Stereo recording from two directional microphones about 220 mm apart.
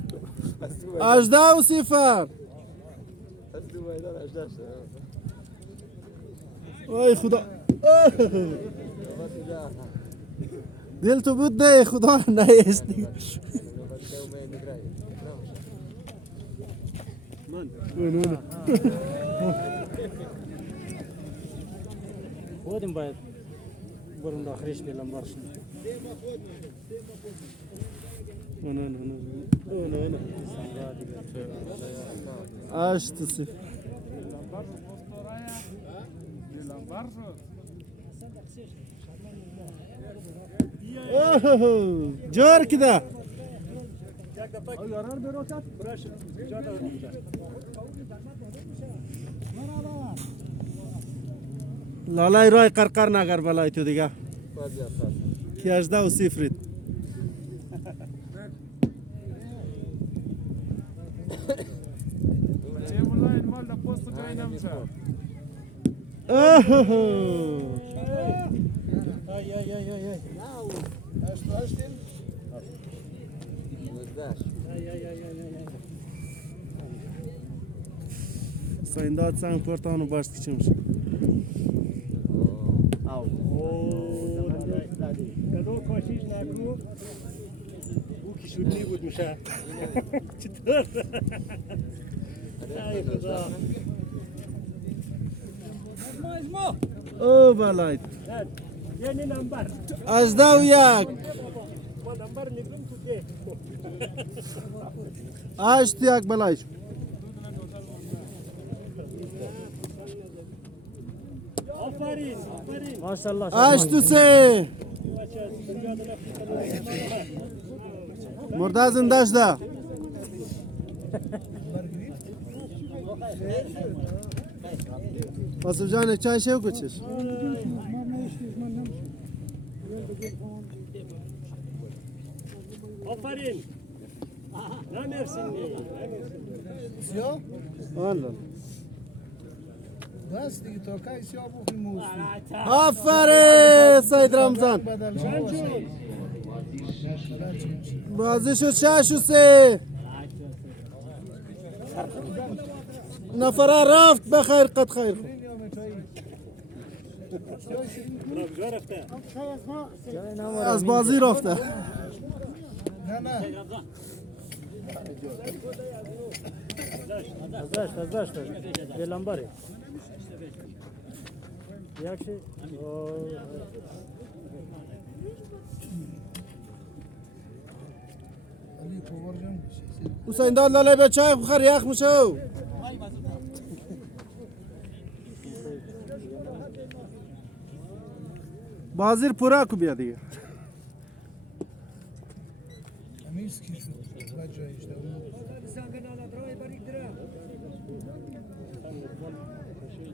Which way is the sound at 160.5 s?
20° right (ahead or behind).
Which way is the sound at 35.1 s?
15° left (ahead or behind).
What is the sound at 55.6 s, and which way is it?
Speech, 35° right (ahead or behind).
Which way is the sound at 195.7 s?
45° right (ahead or behind).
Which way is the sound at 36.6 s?
15° left (ahead or behind).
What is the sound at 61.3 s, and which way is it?
Vehicle, 20° left (ahead or behind).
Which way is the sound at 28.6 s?
40° right (ahead or behind).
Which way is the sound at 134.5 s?
30° right (ahead or behind).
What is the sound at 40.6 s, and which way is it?
Basketball bounce, 25° right (ahead or behind).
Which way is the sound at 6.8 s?
30° right (ahead or behind).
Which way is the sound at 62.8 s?
15° left (ahead or behind).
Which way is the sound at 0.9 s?
25° right (ahead or behind).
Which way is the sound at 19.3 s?
35° right (ahead or behind).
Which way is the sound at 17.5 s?
50° right (ahead or behind).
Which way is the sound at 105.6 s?
20° right (ahead or behind).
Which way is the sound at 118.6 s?
20° right (ahead or behind).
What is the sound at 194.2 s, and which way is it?
Clink, 45° left (ahead or behind).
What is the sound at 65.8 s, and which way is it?
Chop, 40° right (ahead or behind).